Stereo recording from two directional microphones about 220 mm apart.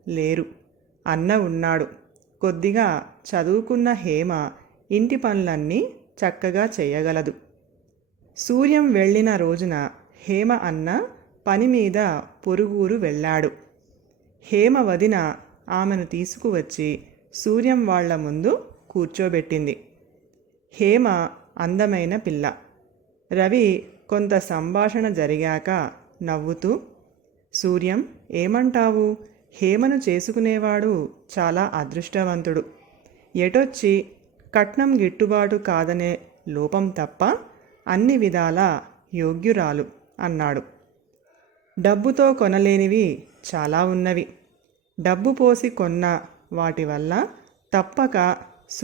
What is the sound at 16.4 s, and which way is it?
Speech, 40° right (ahead or behind).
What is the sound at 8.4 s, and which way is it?
Speech, 45° right (ahead or behind).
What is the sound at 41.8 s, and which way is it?
Speech, 45° right (ahead or behind).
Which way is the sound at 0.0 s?
45° right (ahead or behind).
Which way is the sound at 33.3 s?
45° right (ahead or behind).